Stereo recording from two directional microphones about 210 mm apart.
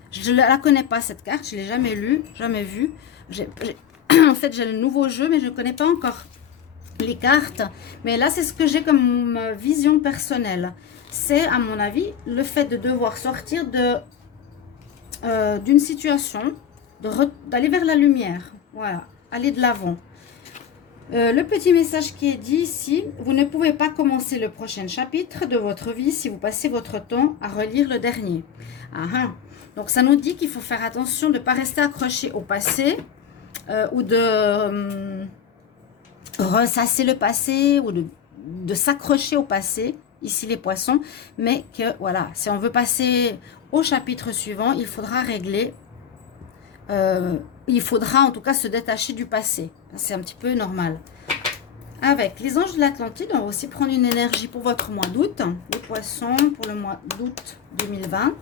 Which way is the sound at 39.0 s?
50° left (ahead or behind).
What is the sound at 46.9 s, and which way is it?
A woman's voice, 55° left (ahead or behind).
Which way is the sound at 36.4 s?
50° left (ahead or behind).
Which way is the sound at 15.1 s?
50° left (ahead or behind).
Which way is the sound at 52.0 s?
55° left (ahead or behind).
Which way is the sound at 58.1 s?
50° left (ahead or behind).